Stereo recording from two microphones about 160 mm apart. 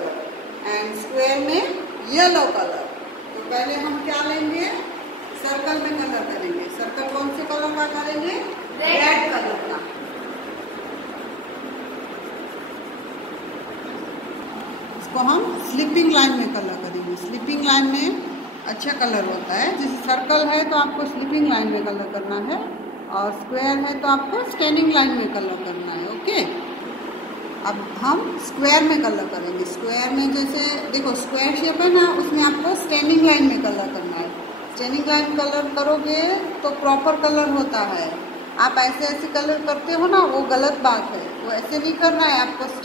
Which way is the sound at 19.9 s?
40° left (ahead or behind).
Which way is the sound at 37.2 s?
30° left (ahead or behind).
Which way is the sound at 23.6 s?
35° left (ahead or behind).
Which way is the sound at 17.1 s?
40° left (ahead or behind).